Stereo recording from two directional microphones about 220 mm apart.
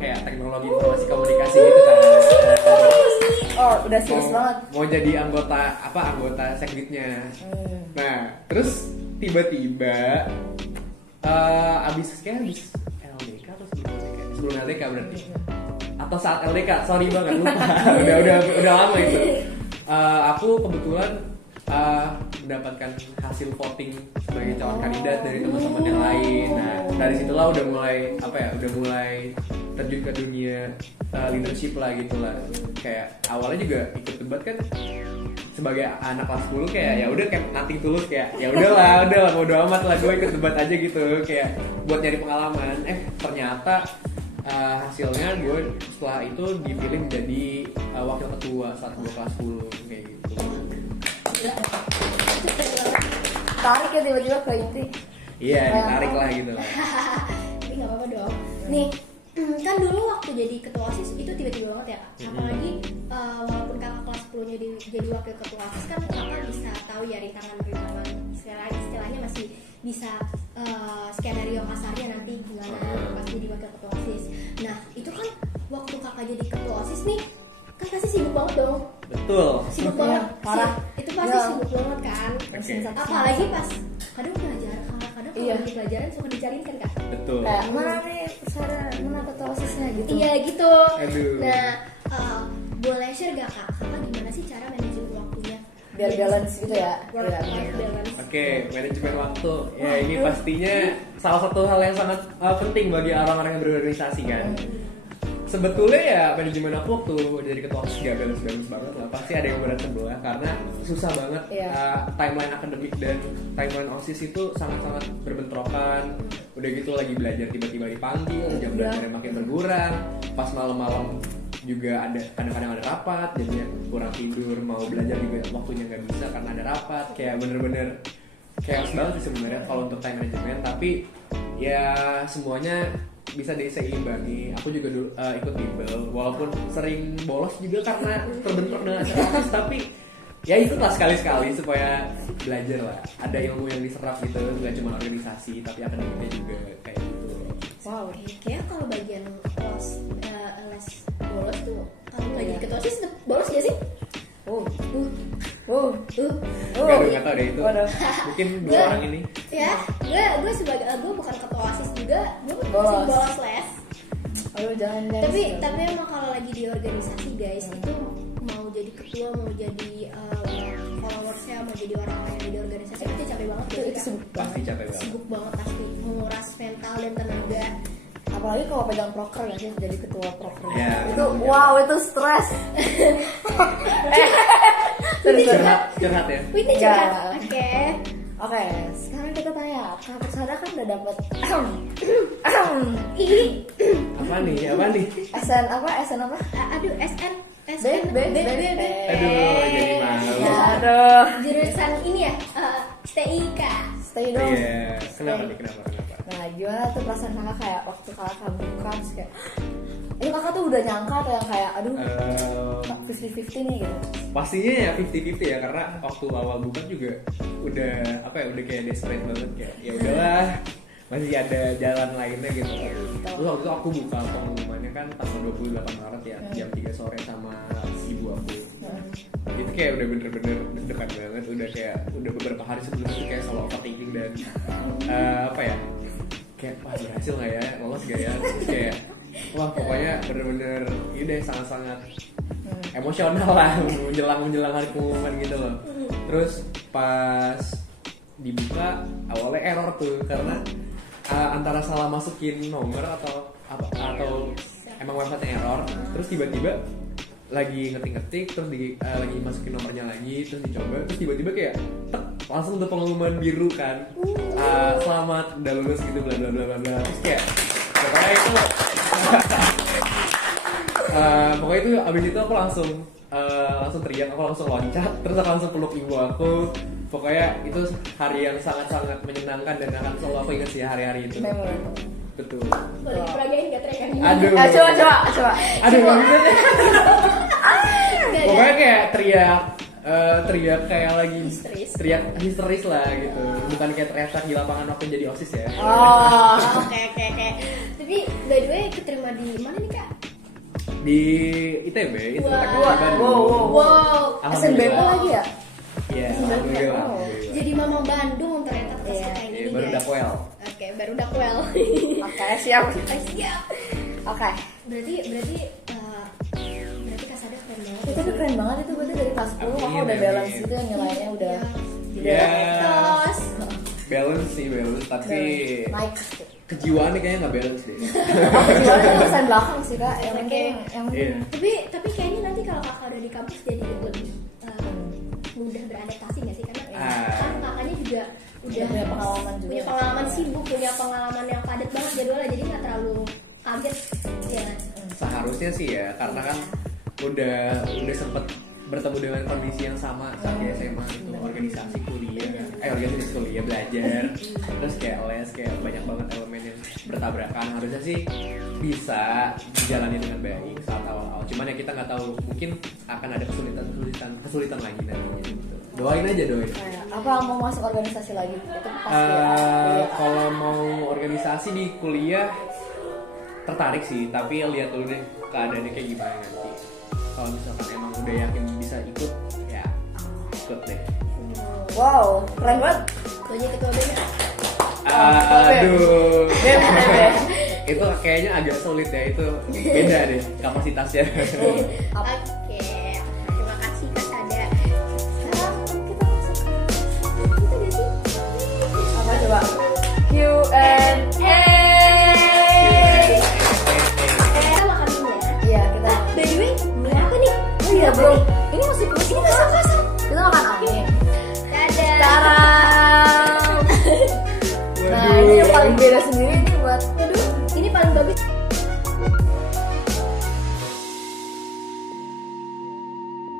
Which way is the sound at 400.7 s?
15° left (ahead or behind).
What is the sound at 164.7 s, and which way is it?
A woman's voice, 10° left (ahead or behind).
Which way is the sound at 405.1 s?
Centre (ahead or behind).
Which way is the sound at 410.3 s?
15° left (ahead or behind).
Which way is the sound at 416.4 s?
15° left (ahead or behind).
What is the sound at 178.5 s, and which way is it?
Speech, centre (ahead or behind).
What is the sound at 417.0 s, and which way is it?
Music, centre (ahead or behind).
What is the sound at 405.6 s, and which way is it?
Music, 10° left (ahead or behind).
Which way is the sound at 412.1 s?
15° left (ahead or behind).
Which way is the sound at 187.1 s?
10° left (ahead or behind).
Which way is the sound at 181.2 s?
10° left (ahead or behind).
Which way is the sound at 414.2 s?
Centre (ahead or behind).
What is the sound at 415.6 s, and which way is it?
Music, centre (ahead or behind).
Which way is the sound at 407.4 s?
Centre (ahead or behind).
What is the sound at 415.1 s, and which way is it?
Music, 15° left (ahead or behind).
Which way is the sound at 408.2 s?
15° left (ahead or behind).